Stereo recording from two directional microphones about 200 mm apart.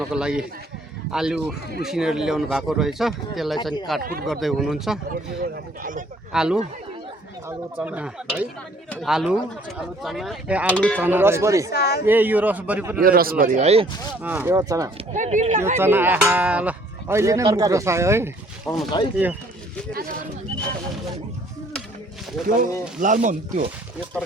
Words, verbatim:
को लागि आलु उसिनेर ल्याउनु भएको रहेछ त्यसलाई चाहिँ काटकुट गर्दै हुनुहुन्छ आलु आलु चना है आलु आलु चना ए आलु चना रसबरी ए यो रसबरी पनि यो रसबरी है यो चना यो चना आहा ल अहिले नै मुख रसायो है पाउनुहुन्छ है यो यो लालमोहन त्यो यो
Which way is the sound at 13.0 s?
45° right (ahead or behind).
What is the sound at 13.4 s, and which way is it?
Speech, 35° right (ahead or behind).